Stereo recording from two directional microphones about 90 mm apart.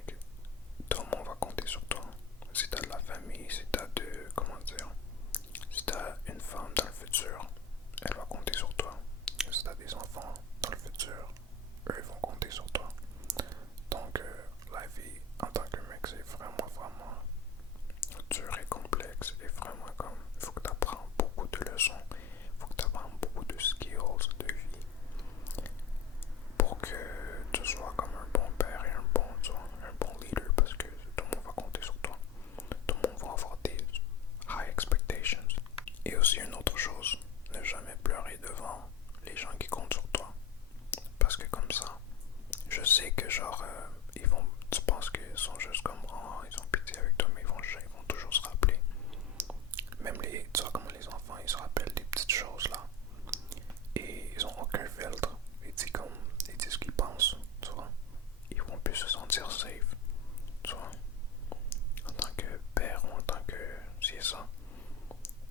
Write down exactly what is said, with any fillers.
tout le monde va compter sur toi. Si t'as de la famille, si t'as de, comment dire, si t'as une femme dans le futur, elle va compter sur toi. Si t'as des enfants dans le futur, eux ils vont compter sur toi. Donc euh, la vie en tant que mec, c'est vraiment, vraiment dur et complexe. Et vraiment comme, il faut que tu apprennes beaucoup de leçons. Il faut que tu apprennes beaucoup de skills de vie. Pour que tu sois comme un bon père et un bon, tu vois, un bon leader. Parce que tout le monde va compter sur toi. Tout le monde va avoir des high expectations. Et aussi une autre chose, ne jamais pleurer devant les gens qui comptent sur toi. Parce que comme ça, je sais que genre, euh, ils vont, tu penses qu'ils sont juste comme, oh, ils ont pitié avec toi, mais ils vont, ils vont toujours se rappeler. Même les, tu vois, comme les enfants, ils se rappellent des petites choses là. Et ils ont aucun filtre. Ils disent comme, ils disent ce qu'ils pensent, tu vois. Ils vont plus se sentir safe, tu vois. En tant que père ou en tant que, c'est ça.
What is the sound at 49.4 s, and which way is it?
Whispering, 25° right (ahead or behind).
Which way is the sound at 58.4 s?
20° left (ahead or behind).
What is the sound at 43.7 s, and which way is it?
Whispering, 25° left (ahead or behind).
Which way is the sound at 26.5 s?
25° left (ahead or behind).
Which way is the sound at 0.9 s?
20° left (ahead or behind).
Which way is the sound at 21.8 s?
25° left (ahead or behind).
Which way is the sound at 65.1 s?
25° left (ahead or behind).